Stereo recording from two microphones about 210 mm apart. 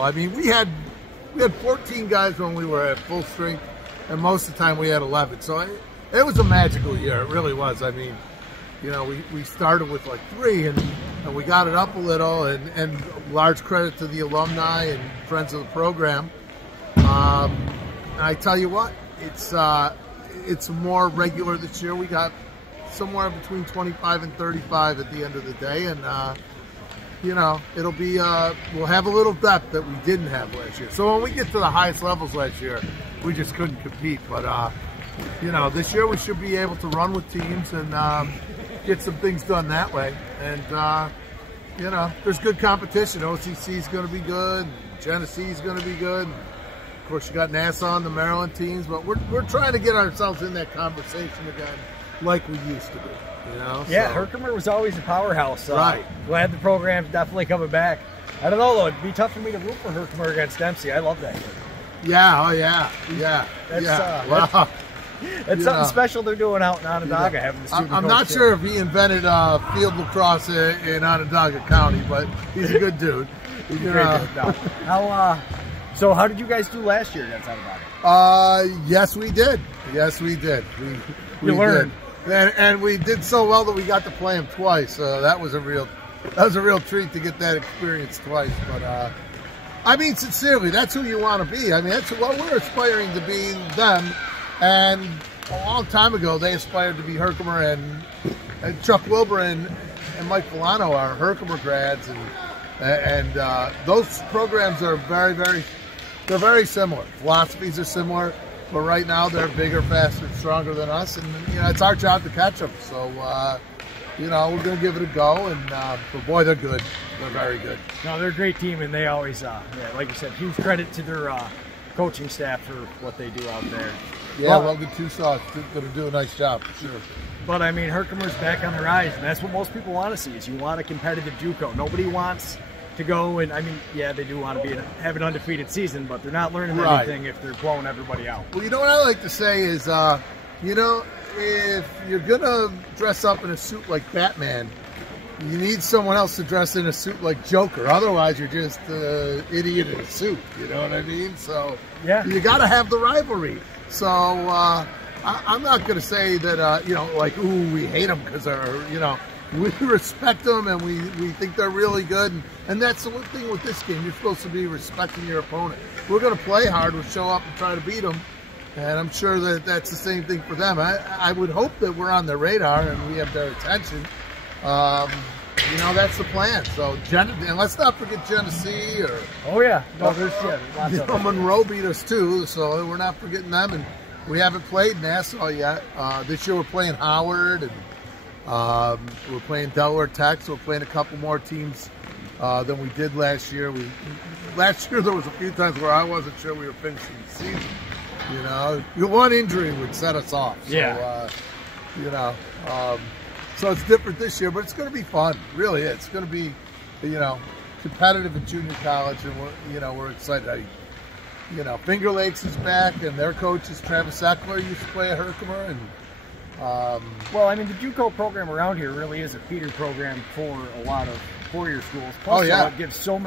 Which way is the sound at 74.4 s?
5° left (ahead or behind).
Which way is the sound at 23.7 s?
15° right (ahead or behind).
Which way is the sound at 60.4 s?
5° left (ahead or behind).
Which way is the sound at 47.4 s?
15° right (ahead or behind).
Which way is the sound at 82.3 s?
15° right (ahead or behind).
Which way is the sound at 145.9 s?
15° right (ahead or behind).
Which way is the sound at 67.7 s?
15° right (ahead or behind).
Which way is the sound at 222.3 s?
20° right (ahead or behind).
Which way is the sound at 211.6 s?
15° right (ahead or behind).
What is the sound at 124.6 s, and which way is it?
Speech, 20° right (ahead or behind).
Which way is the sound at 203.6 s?
15° right (ahead or behind).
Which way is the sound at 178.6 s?
20° right (ahead or behind).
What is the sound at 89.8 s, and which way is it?
Speech, 15° right (ahead or behind).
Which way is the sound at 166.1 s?
15° right (ahead or behind).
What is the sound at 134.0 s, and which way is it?
A man's voice, centre (ahead or behind).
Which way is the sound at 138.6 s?
20° right (ahead or behind).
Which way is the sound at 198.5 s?
15° right (ahead or behind).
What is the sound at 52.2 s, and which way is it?
Speech, 20° right (ahead or behind).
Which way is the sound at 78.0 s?
15° right (ahead or behind).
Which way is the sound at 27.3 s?
15° right (ahead or behind).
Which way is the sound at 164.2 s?
20° right (ahead or behind).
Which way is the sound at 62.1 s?
15° right (ahead or behind).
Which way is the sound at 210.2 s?
15° right (ahead or behind).